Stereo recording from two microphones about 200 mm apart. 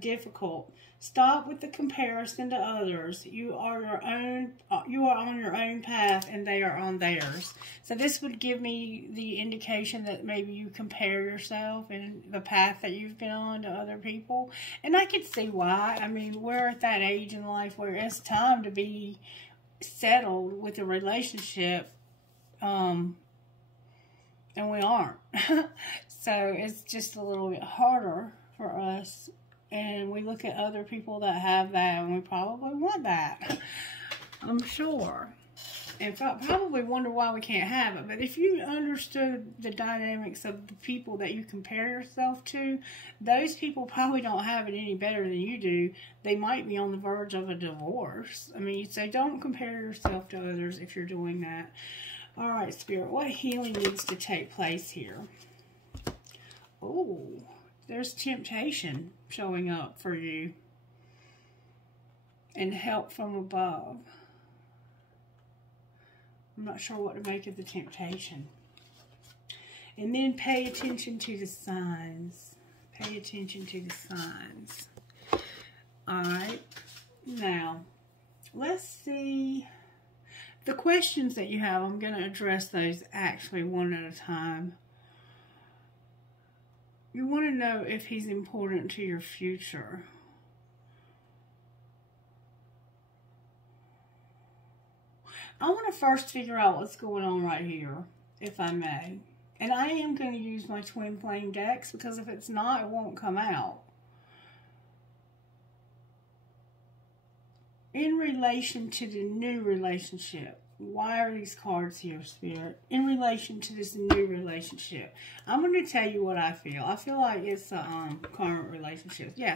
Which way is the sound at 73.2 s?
45° left (ahead or behind).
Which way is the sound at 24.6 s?
40° left (ahead or behind).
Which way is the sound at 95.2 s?
40° left (ahead or behind).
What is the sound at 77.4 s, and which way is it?
A woman's voice, 45° left (ahead or behind).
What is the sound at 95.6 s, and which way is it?
A woman's voice, 40° left (ahead or behind).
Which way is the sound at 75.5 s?
50° left (ahead or behind).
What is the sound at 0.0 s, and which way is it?
Speech, 40° left (ahead or behind).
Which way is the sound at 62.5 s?
40° left (ahead or behind).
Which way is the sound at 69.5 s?
40° left (ahead or behind).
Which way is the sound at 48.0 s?
40° left (ahead or behind).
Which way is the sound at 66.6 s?
40° left (ahead or behind).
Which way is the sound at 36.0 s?
45° left (ahead or behind).